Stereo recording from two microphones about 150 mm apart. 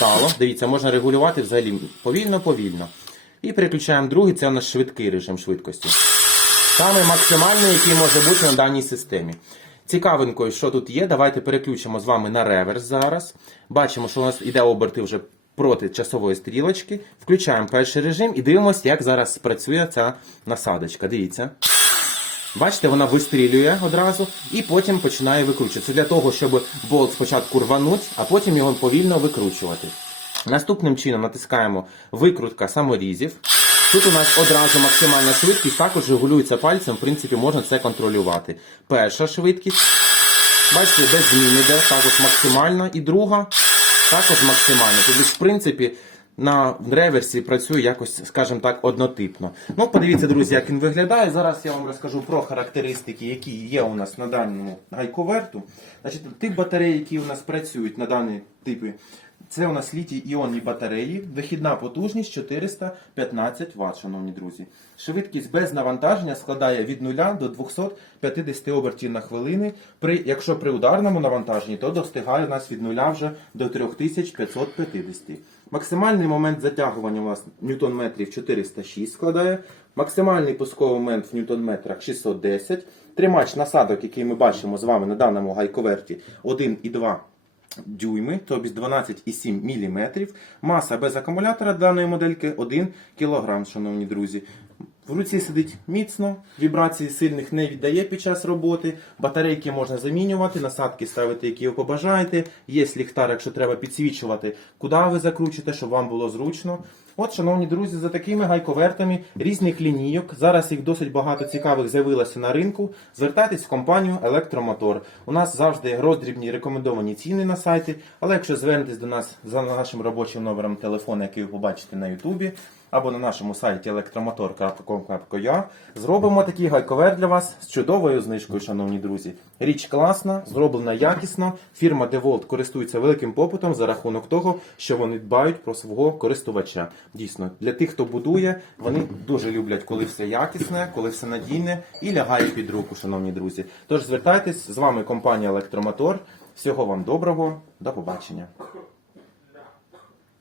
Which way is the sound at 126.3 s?
30° left (ahead or behind).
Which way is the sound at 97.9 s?
40° left (ahead or behind).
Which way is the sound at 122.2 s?
50° left (ahead or behind).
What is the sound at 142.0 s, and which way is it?
Speech, 50° left (ahead or behind).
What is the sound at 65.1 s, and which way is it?
Speech, 40° left (ahead or behind).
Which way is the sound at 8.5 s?
45° left (ahead or behind).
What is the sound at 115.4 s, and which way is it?
Speech, 55° left (ahead or behind).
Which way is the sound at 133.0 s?
50° left (ahead or behind).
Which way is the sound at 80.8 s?
40° left (ahead or behind).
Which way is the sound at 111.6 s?
35° left (ahead or behind).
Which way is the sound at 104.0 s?
35° left (ahead or behind).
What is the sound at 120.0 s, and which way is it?
Speech, 40° left (ahead or behind).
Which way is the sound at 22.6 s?
50° left (ahead or behind).